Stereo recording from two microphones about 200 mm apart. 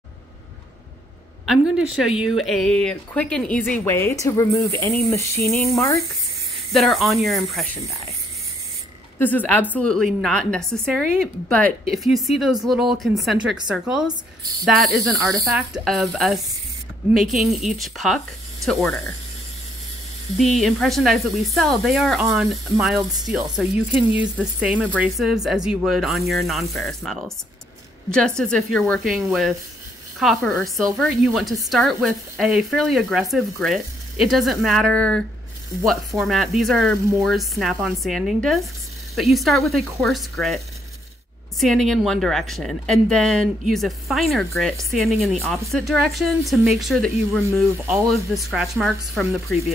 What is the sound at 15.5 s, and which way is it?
A woman's voice, centre (ahead or behind).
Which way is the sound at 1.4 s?
Centre (ahead or behind).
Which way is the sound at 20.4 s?
Centre (ahead or behind).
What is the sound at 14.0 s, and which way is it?
A woman's voice, 20° right (ahead or behind).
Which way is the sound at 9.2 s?
10° left (ahead or behind).